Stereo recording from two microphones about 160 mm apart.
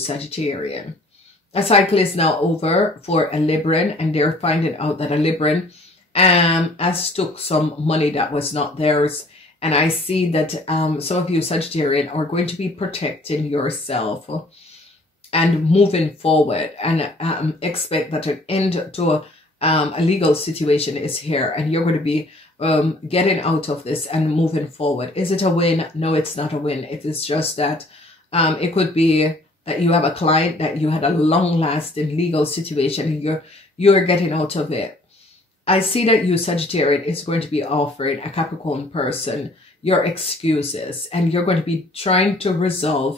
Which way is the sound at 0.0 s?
40° left (ahead or behind).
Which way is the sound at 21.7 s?
40° left (ahead or behind).